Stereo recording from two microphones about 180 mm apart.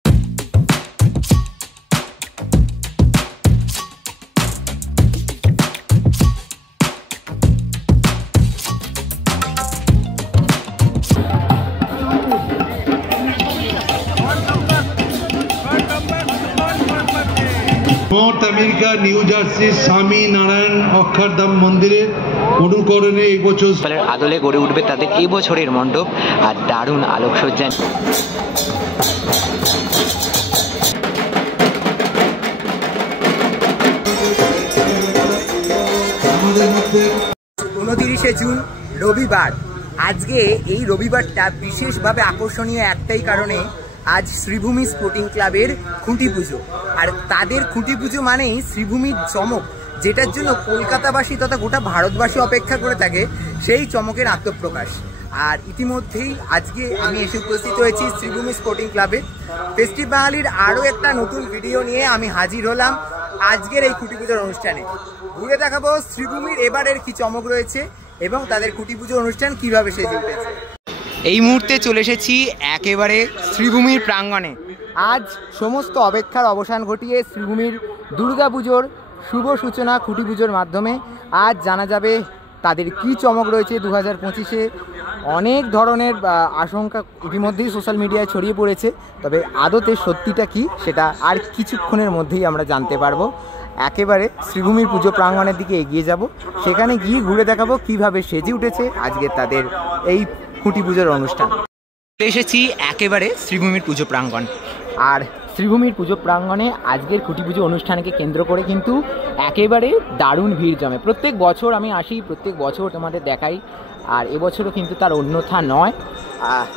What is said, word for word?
North America new jersey স্বামী নারায়ণ অক্ষরধাম মন্দিরে অনুকরণে এই বছর আদলে গড়ে উঠবে তাদের এই বছরের মণ্ডপ আর দারুণ আলোকসজ্জা। উনত্রিশে জুন রবিবার। আজকে এই রবিবারটা বিশেষভাবে আকর্ষণীয় একটাই কারণে, আজ শ্রীভূমি স্পোর্টিং ক্লাবের খুঁটি পুজো। আর তাদের খুঁটি পুজো মানেই শ্রীভূমির চমক, যেটার জন্য কলকাতাবাসী তথা গোটা ভারতবাসী অপেক্ষা করে থাকে, সেই চমকের আত্মপ্রকাশ। আর ইতিমধ্যেই আজকে আমি এসে উপস্থিত হয়েছি শ্রীভূমি স্পোর্টিং ক্লাবে। ফেস্টিভ বাঙালির আরও একটা নতুন ভিডিও নিয়ে আমি হাজির হলাম আজকের এই খুঁটি পুজোর অনুষ্ঠানে। ঘুরে দেখাবো শ্রীভূমির এবারের কি চমক রয়েছে এবং তাদের খুঁটি পুজোর অনুষ্ঠান কিভাবে সেজে উঠেছে। এই মুহূর্তে চলে এসেছি একেবারে শ্রীভূমির প্রাঙ্গণে। আজ সমস্ত অপেক্ষার অবসান ঘটিয়ে শ্রীভূমির দুর্গাপুজোর শুভ সূচনা খুঁটি পুজোর মাধ্যমে আজ জানা যাবে তাদের কি চমক রয়েছে দু হাজার পঁচিশে। অনেক ধরনের আশঙ্কা ইতিমধ্যেই সোশ্যাল মিডিয়ায় ছড়িয়ে পড়েছে, তবে আদতে সত্যিটা কি সেটা আর কিছুক্ষণের মধ্যেই আমরা জানতে পারবো। একেবারে শ্রীভূমির পুজো প্রাঙ্গণের দিকে এগিয়ে যাব, সেখানে গিয়ে ঘুরে দেখাবো কিভাবে সেজে উঠেছে আজকে তাদের এই খুঁটি পুজোর অনুষ্ঠান। এসেছি একেবারে শ্রীভূমির পুজো প্রাঙ্গণ। আর শ্রীভূমির পুজো প্রাঙ্গণে আজকের খুঁটি পুজো অনুষ্ঠানকে কেন্দ্র করে কিন্তু একেবারে দারুণ ভিড় জমে। প্রত্যেক বছর আমি আসি, প্রত্যেক বছর তোমাদের দেখাই, আর এবছরও কিন্তু তার অন্যথা নয়।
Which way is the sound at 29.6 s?
40° left (ahead or behind).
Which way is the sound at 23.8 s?
5° right (ahead or behind).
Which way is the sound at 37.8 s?
15° left (ahead or behind).